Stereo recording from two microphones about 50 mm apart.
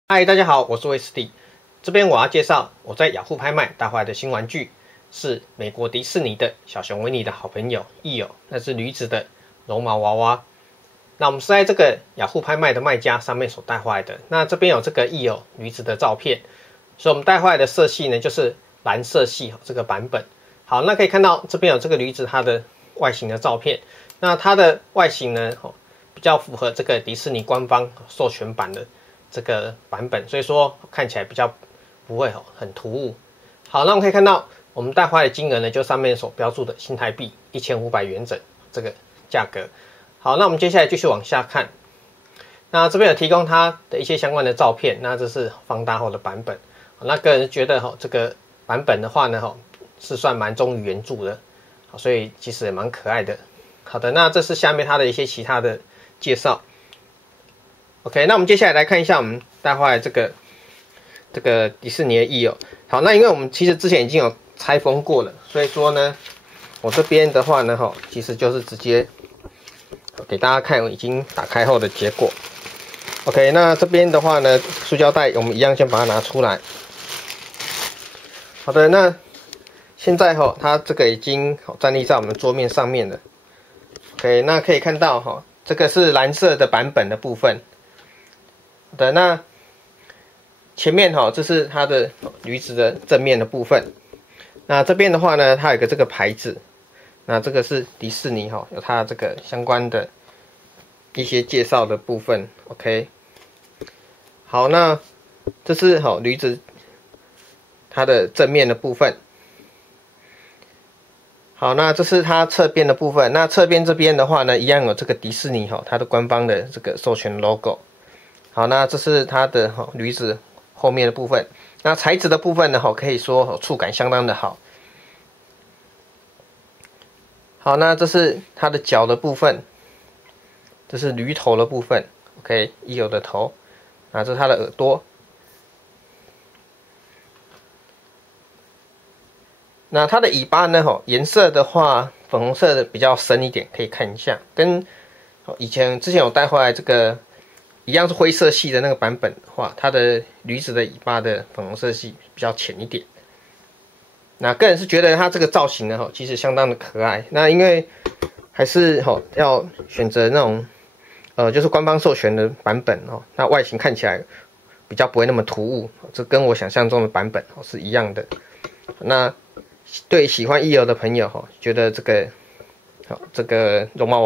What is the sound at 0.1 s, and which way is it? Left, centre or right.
Speech, centre.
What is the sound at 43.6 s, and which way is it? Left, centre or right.
Speech, centre.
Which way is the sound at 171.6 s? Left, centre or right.
Right.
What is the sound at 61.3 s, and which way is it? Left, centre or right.
Speech, centre.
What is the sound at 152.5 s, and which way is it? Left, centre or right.
Speech, right.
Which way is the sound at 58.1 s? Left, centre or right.
Centre.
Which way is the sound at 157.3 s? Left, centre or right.
Right.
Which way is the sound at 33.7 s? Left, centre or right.
Centre.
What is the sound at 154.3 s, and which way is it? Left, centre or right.
Speech, right.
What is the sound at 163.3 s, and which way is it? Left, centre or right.
Speech, right.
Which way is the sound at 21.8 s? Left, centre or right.
Centre.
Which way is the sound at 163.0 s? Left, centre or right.
Right.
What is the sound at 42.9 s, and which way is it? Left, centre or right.
Speech, centre.